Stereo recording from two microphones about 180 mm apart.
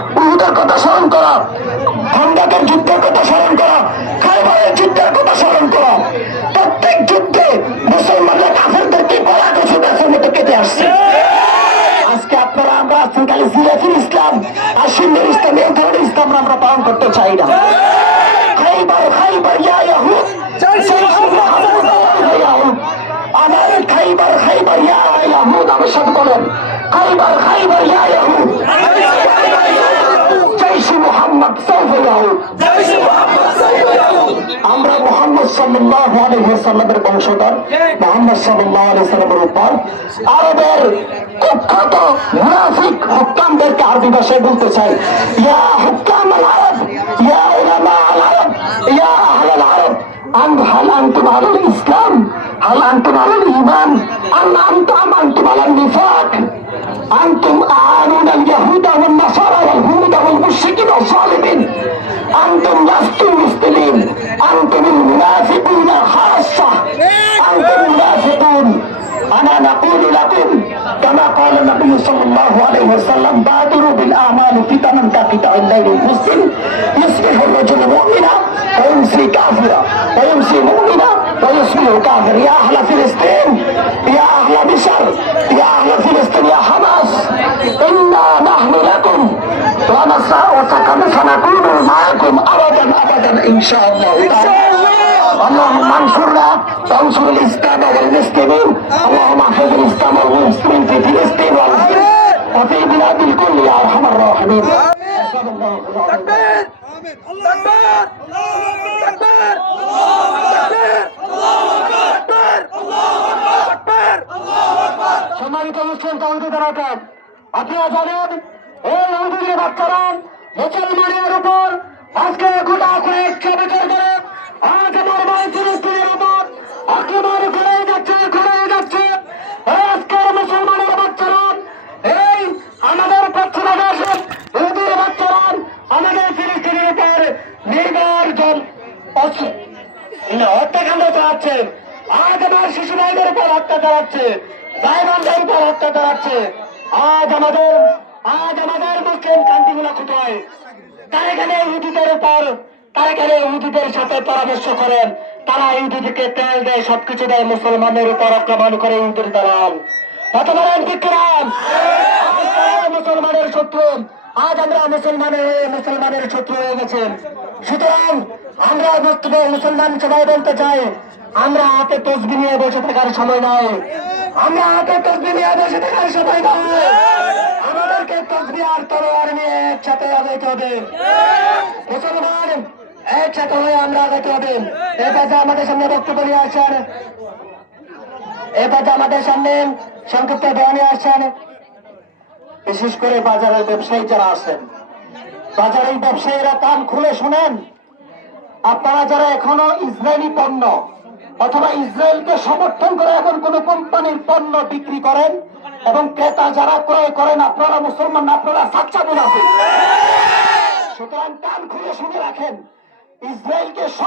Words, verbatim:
উহুদের কথা স্মরণ করা, খন্দকের যুদ্ধের কথা স্মরণ করা, খায়বারের যুদ্ধের কথা স্মরণ করা। প্রত্যেক যুদ্ধে মুসলমানরা কাফেরদেরকে গলা কষে গাছের মতো কেটে আসছে। আজকে আপনারা আমরা আছেন খালি জিলাফির ইসলাম আর সুন্দর ইসলাম, এই ধরনের ইসলাম আমরা পালন করতে চাই না। খাইবার খাইবার ইয়া ইয়াহুদ, আমার খাইবার খাইবার ইয়া ইয়াহুদ, আমার সাথে বলেন খাইবার খাইবার ইয়া ইয়াহুদ, জয়শে মুহাম্মদ সাওফা ইয়াহুদ, জয়শে মুহাম্মদ সাওফা ইয়াহুদ। আমরা মুহাম্মদ সাল্লাল্লাহু আলাইহি ওয়াসাল্লামের বংশধর, মুহাম্মদ সাল্লাল্লাহু আলাইহি ওয়াসাল্লামের উপর আরবের কুখ্যাত মুনাফিক হুকামদেরকে আরবি ভাষায় বলতে চাই, ইয়া হুকাম আল আরব, ইয়া উলামা আল আরব, ইয়া আহলাল আরব, আন হাল আনতুম আলাল ইসলাম, হাল আনতুম আলাল ঈমান, আন আনতুম আনতুম আলাল নিফাক, আনতুম আ'ানুনা আল ইয়াহুদা ওয়ান নাসারা ওয়াল হুদা ওয়াল মুশরিকিন ওয়াল যালিমিন, আনতুম লাস্তুম মুসলিমিন, আনতুমুল মুনাফিকুনা খাসসা, আনতুম মুনাফিকুন। أنا نقول لكم كما قال النبي صلى الله عليه وسلم بادروا بالأعمال فتنا كقطع الليل المظلم يصبح الرجل مؤمنا ويمسي كافرا ويمسي مؤمنا ويصبح كافرا. يا أهل فلسطين، يا أهل مصر، يا أهل فلسطين، يا حماس، إنا نحن لكم ونكون معكم أبدا أبدا إن شاء الله تعالى. اللهم انصرنا وانصر الاسلام والمسلمين، اللهم احفظ الاسلام والمسلمين في فلسطين وفي بلاد الكل يا ارحم الراحمين. تكبير تكبير تكبير সম্মানিত মুসলিম তৌহিদের আকাম, আপনারা জানেন এই ইহুদিদের বাচ্চারা মুসলমানের উপর আজকে গোটা কয়েকশো বছর ধরে আজ আমার ভাই ফিলিস্তিনের উপর আক্রমণ করে যাচ্ছে করে যাচ্ছে। আজকের মুসলমানের বাচ্চারা এই আমাদের পশ্চিম দেশে ইহুদির বাচ্চারা আমাদের ফিলিস্তিনের উপর নির্বাচন হত্যাকাণ্ড চালাচ্ছে। আজ আমার শিশু ভাইদের উপর হত্যা চালাচ্ছে, গাইবান্ধার উপর হত্যা চালাচ্ছে। আজ আমাদের আজ আমাদের মুসলিম কান্তিগুলা কোথায়? তারা এখানে ইহুদিদের উপর তারা এখানে ইহুদিদের সাথে পরামর্শ করেন, তারা ইহুদিকে তেল দেয়, সবকিছু দেয়, মুসলমানের উপর আক্রমণ করে ইহুদির দালাল। কত বলেন বিক্রম? মুসলমানের শত্রু, আজ আমরা মুসলমানের মুসলমানের শত্রু হয়ে গেছেন। সুতরাং আমরা মুসলমান সবাই বলতে চাই, আমরা হাতে তসবিহ নিয়ে বসে থাকার সময় নয়, আমরা হাতে তসবিহ নিয়ে বসে থাকার সময় নয়, আমাদেরকে তসবিহ আর তলোয়ার নিয়ে একসাথে আগাইতে হবে। মুসলমান একসাথে হয়ে আমরা আগাইতে হবে। এবারে আমাদের সামনে বক্তব্য নিয়ে আসেন, এবারে আমাদের সামনে সংক্ষিপ্ত বয়ান নিয়ে আসেন, বিশেষ করে বাজারের ব্যবসায়ী যারা আছেন, বাজারের ব্যবসায়ীরা কান খুলে শুনেন। আপনারা যারা এখনো ইসরায়েলি পণ্য অথবা ইসরায়েলকে সমর্থন করে এখন কোন কোম্পানির পণ্য বিক্রি করেন এবং ক্রেতা যারা ক্রয় করেন, আপনারা মুসলমান, আপনারা সাচ্চা মুনাফিক। সুতরাং কান খুলে শুনে রাখেন, ইসরায়েলকে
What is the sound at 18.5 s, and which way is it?
Speech, 45° right (ahead or behind).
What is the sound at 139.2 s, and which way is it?
Chatter, 35° right (ahead or behind).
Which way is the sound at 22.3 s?
35° right (ahead or behind).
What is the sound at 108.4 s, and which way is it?
Speech, 45° left (ahead or behind).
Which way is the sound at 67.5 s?
40° right (ahead or behind).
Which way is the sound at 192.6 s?
50° right (ahead or behind).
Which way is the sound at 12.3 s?
45° right (ahead or behind).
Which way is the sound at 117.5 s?
25° left (ahead or behind).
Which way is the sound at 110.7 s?
65° left (ahead or behind).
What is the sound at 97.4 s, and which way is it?
Speech, 50° right (ahead or behind).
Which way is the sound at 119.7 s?
10° left (ahead or behind).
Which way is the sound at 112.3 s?
50° left (ahead or behind).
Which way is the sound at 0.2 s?
20° right (ahead or behind).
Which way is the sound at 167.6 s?
45° right (ahead or behind).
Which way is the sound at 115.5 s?
25° right (ahead or behind).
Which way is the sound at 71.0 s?
40° right (ahead or behind).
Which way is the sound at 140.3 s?
40° right (ahead or behind).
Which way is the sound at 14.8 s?
45° right (ahead or behind).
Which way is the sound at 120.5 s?
30° left (ahead or behind).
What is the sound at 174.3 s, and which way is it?
Speech, 45° right (ahead or behind).